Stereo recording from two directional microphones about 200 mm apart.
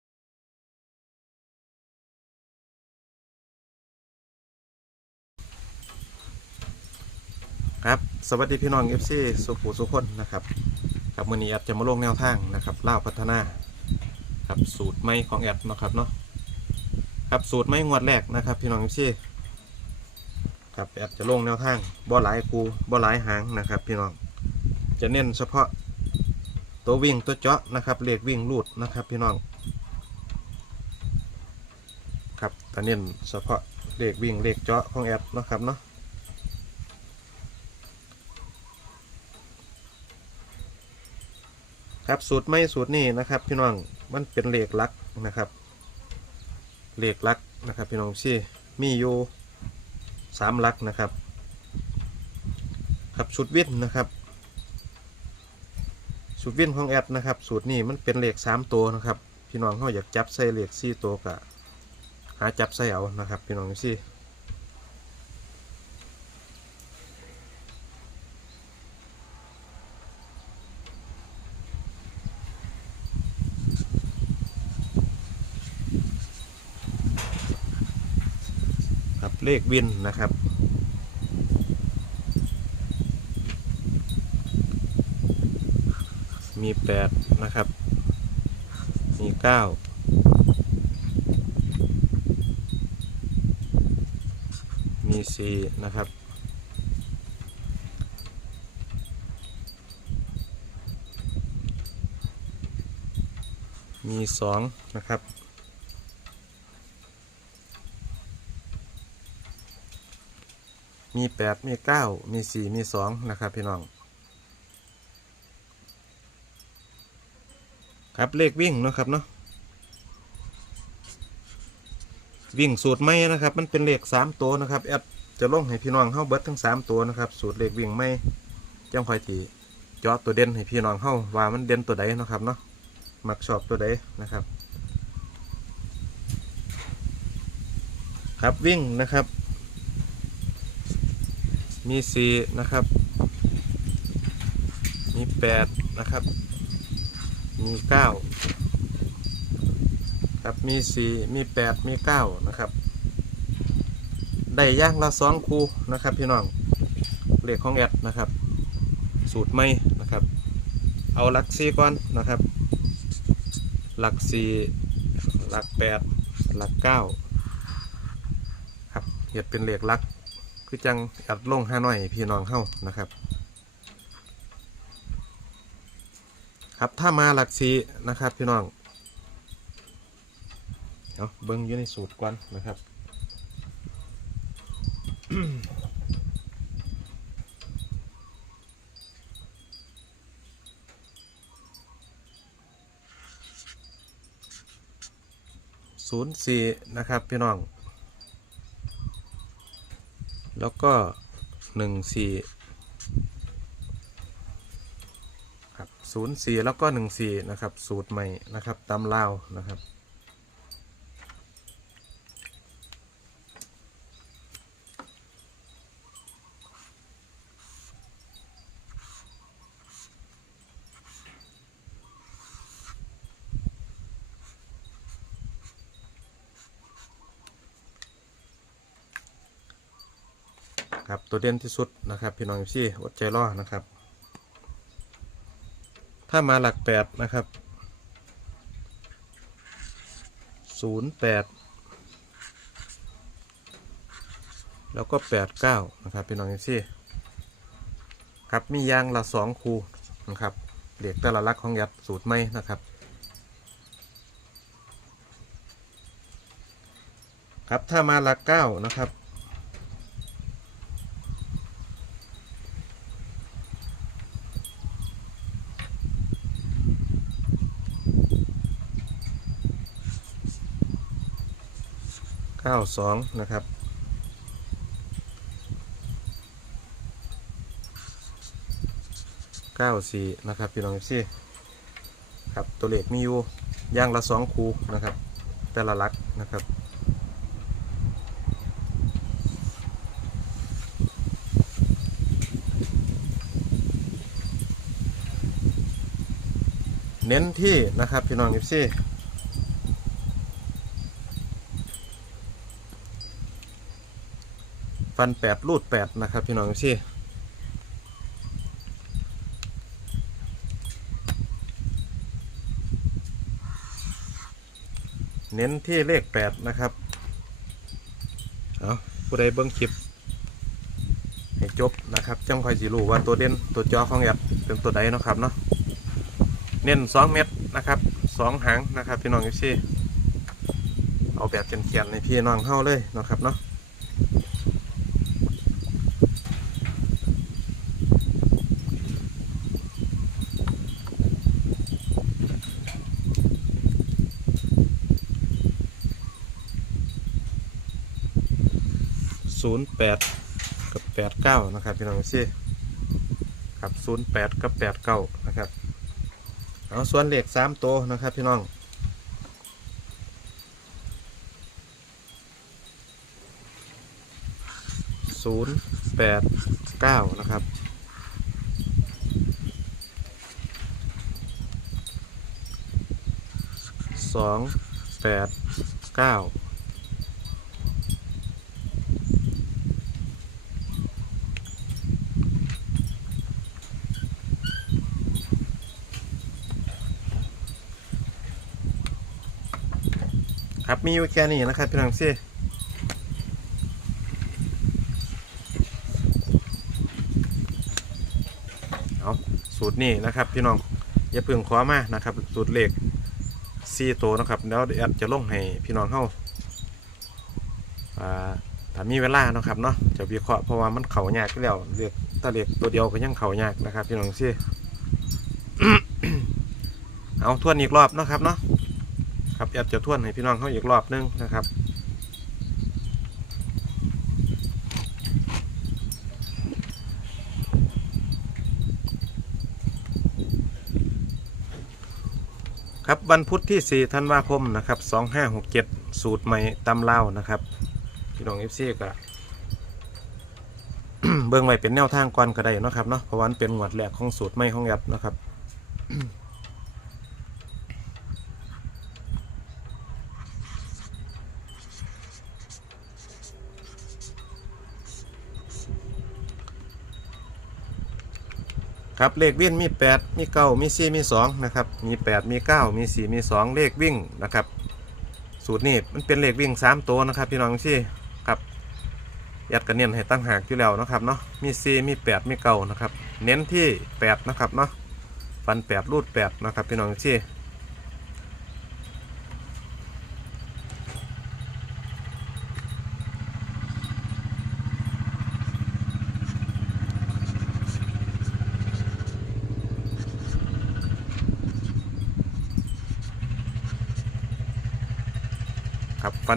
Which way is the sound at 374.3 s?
25° right (ahead or behind).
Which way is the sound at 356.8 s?
20° right (ahead or behind).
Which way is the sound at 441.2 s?
20° right (ahead or behind).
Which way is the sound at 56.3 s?
20° right (ahead or behind).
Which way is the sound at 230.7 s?
20° right (ahead or behind).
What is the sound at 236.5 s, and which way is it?
Speech, 25° right (ahead or behind).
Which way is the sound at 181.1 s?
30° right (ahead or behind).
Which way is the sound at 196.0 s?
25° right (ahead or behind).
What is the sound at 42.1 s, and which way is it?
Speech, 20° right (ahead or behind).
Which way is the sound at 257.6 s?
20° right (ahead or behind).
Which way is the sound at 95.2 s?
25° right (ahead or behind).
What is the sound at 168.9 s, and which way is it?
Speech, 15° right (ahead or behind).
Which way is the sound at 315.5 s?
15° right (ahead or behind).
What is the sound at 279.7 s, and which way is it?
Speech, 25° right (ahead or behind).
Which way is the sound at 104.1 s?
30° right (ahead or behind).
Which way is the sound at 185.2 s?
30° right (ahead or behind).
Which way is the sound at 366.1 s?
25° right (ahead or behind).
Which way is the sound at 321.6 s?
15° right (ahead or behind).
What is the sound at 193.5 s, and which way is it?
Wind chime, 15° right (ahead or behind).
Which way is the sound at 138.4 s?
25° right (ahead or behind).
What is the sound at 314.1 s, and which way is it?
Dog, 5° right (ahead or behind).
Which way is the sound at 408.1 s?
Centre (ahead or behind).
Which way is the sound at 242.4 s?
15° right (ahead or behind).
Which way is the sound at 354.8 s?
5° right (ahead or behind).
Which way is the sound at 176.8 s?
20° right (ahead or behind).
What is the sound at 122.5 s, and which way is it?
Speech, 35° right (ahead or behind).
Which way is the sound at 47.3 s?
20° right (ahead or behind).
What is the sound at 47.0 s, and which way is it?
Speech, 20° right (ahead or behind).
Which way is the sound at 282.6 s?
15° right (ahead or behind).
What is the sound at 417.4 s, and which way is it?
Speech, 5° right (ahead or behind).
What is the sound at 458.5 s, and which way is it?
Speech, 15° right (ahead or behind).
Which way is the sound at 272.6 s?
25° right (ahead or behind).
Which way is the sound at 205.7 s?
15° right (ahead or behind).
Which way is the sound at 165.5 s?
30° right (ahead or behind).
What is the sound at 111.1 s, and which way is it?
Speech, 15° right (ahead or behind).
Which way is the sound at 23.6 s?
15° right (ahead or behind).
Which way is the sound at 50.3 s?
20° right (ahead or behind).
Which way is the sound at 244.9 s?
25° right (ahead or behind).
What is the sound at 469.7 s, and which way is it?
Speech, 15° right (ahead or behind).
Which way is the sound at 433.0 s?
Centre (ahead or behind).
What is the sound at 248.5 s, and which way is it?
Speech, 15° right (ahead or behind).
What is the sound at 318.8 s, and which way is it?
Speech, 35° right (ahead or behind).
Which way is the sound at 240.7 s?
25° right (ahead or behind).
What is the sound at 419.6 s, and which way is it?
Speech, centre (ahead or behind).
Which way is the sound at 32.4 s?
20° right (ahead or behind).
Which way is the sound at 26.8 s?
25° right (ahead or behind).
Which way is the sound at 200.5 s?
25° right (ahead or behind).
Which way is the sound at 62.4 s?
20° right (ahead or behind).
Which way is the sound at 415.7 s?
5° right (ahead or behind).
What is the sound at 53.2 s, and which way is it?
Speech, 25° right (ahead or behind).